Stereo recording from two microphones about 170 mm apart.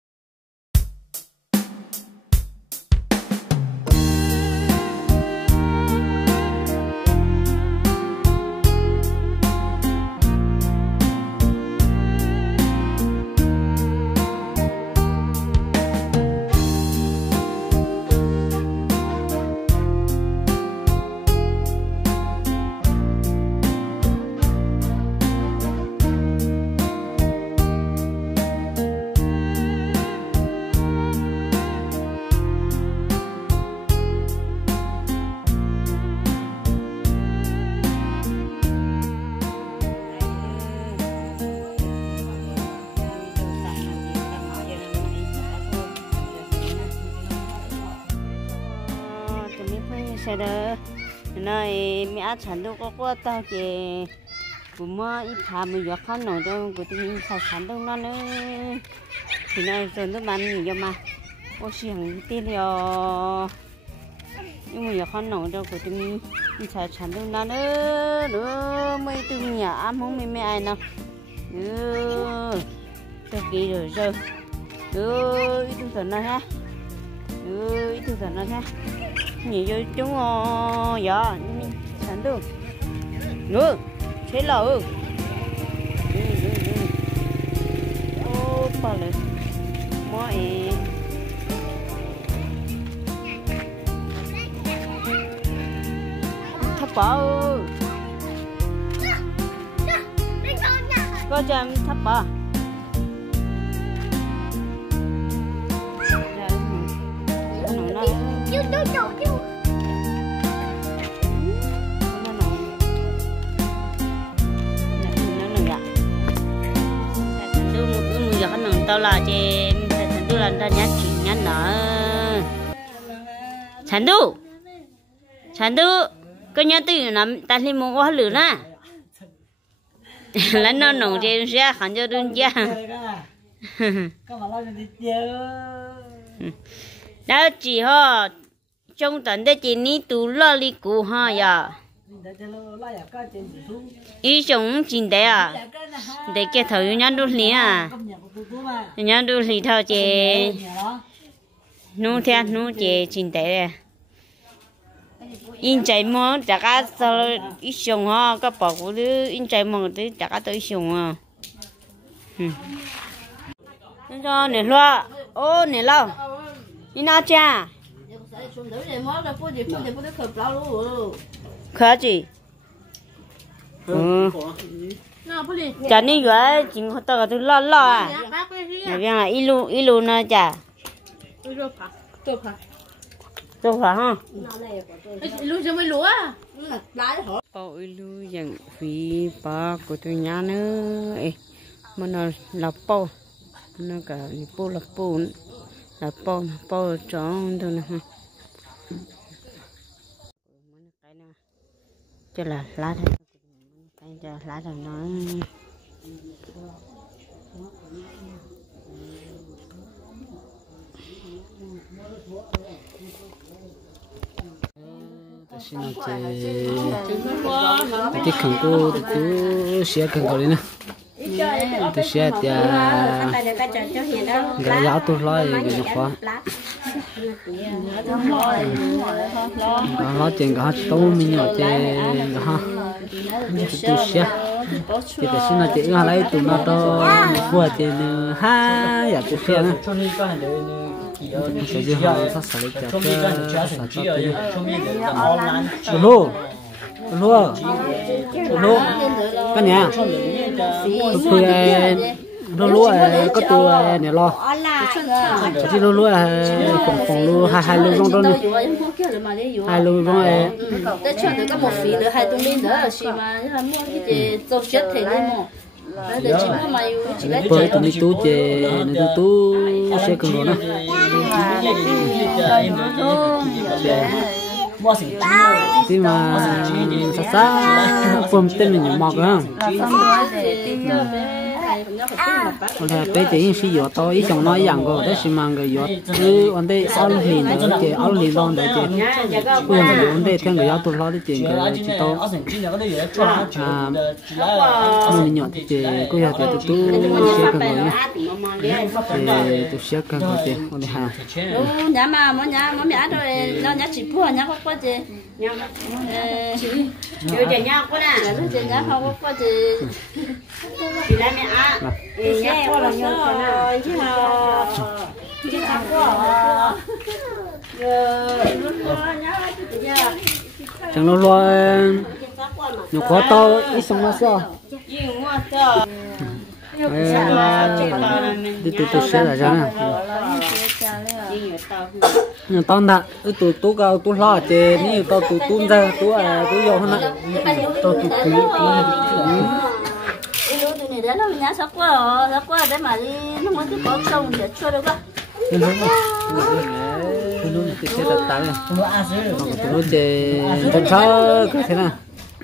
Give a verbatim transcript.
Sada này mẹ chăn đâu có qua tao thì cũng mà ít thà mình giọt khăn nổi đâu của tôi phải chăn đâu nó nữa thì này rồi nó bán nhiều mà có xiềng tiền rồi nhưng mà giọt khăn nổi đâu của tôi phải chăn đâu nó nữa nữa mấy từ nhà không mấy mẹ ai nào nữa tôi kỹ rồi rồi nữa ít thứ này ha nữa ít thứ này ha nhìn cho chúng ờ dạ sẵn được nữa thế là ừ ô bà lên mọi thấp bảo có chăm thấp bảo chưa đâu đâu đâu tao là chị thành đu là ta nhát chuyện nhát nở thành đu thành đu cái nhát từ nằm ta lên một hoa lửa na lấy nó nồng chị ra khẩn cho đơn giản đó chỉ ho trong tuần đấy chị ní tủ lo li cũ ha ya ý chúng chín đấy à để cái thầu nhát đu lì à nhát đu lì thầu chị nu theo nu chị chín đấy in chạy mò chả cá sao ý chúng ha các bảo của đứa in chạy mò tới chả cá tới chúng à cho nè lo ô nè lo đi nào cha khá gì ừ chả ní vậy chỉ có tao cái lo lo à này bây là ilu ilu nữa chả tôi phải tôi phải ha ilu cho mấy lúa bao ilu dạng phi ba của tôi nhá nữa mà nó là bao nó cả bố là bố là bò bò tròn thôi nè ha cho là lá thôi cái cho lá rồi nó xin lỗi chị khẩn cô chú sẽ khẩn cô đi nè tôi sẽ thì cái giáo tôi lo thì nó khó nó trên cái tôm mình nhỏ trên cái ha tôi sẽ thì để xin là chị lấy tụi nó to vừa trên ha giờ tôi sẽ nè cái gì họ sát sải chả cho sát cho tôi luôn luôn luôn cái nhà tôi luôn luôn có tôi này lo chỉ luôn luôn phòng phòng luôn hai hai luôn trong đó hai luôn trong này để cho được cái một phí nữa hai tụi mình nữa xí mà mua cái tổ chức thì luôn bởi tụi mình tú chè nên tú sẽ cần rồi nè thì mà sát sát phồng tên mình nhiều mọc không còn là bé chỉ sử dụng to ít trong nói rằng có đấy xí mang cái giọt cứ vấn đề áo lìn nó chè áo lìn lon đấy chè bây giờ vấn đề theo người áo tôi lo đấy chè cái chỉ to à mình nhọn thì chè cô giờ thì tôi tôi sẽ cần rồi nhé thì tôi sẽ cần rồi chè vấn đề hàng nhà mà mỗi nhà mỗi nhà rồi nó nhà chỉ bùa nhà có có chè rồi chè nhà có nè rồi chè nhà không có chè chỉ là mẹ à nhà có là nhau cái chứ mà chứ sao có chẳng nó lo nó có to ít xong nó sao đi tụi tôi sẽ là sao nè tao đã tụi tôi cao tôi lo chè như tao tụi tôi ra tôi à tôi vô hơn á tao tụi tôi để nó nhá sắc quá sắc quá để mà đi nó mới cái bớt sông để cho được quá nó nó cái xe đặt tay nó nó chè chân sao cái thế nào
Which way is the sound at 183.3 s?
10° left (ahead or behind).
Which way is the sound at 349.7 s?
15° left (ahead or behind).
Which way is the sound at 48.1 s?
Centre (ahead or behind).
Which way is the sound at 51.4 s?
Centre (ahead or behind).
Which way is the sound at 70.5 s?
20° left (ahead or behind).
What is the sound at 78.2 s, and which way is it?
Speech, 20° left (ahead or behind).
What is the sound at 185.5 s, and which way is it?
A woman's voice, 20° right (ahead or behind).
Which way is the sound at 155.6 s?
Centre (ahead or behind).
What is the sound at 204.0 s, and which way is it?
Speech, 10° right (ahead or behind).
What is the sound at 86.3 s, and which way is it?
Music, 70° right (ahead or behind).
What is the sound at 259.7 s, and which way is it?
Speech, 10° left (ahead or behind).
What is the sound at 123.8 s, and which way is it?
Speech, 5° right (ahead or behind).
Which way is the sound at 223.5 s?
70° left (ahead or behind).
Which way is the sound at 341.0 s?
15° left (ahead or behind).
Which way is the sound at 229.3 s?
50° left (ahead or behind).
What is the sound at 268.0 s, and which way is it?
Speech, 10° left (ahead or behind).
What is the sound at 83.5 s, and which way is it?
Speech, 5° right (ahead or behind).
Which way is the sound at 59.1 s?
90° right.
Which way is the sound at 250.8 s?
50° left (ahead or behind).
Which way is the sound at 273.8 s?
5° left (ahead or behind).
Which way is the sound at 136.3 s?
Centre (ahead or behind).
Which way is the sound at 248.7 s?
45° left (ahead or behind).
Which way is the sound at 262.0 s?
60° left (ahead or behind).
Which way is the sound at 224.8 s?
5° left (ahead or behind).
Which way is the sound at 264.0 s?
55° left (ahead or behind).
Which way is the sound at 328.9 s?
10° left (ahead or behind).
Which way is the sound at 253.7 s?
10° left (ahead or behind).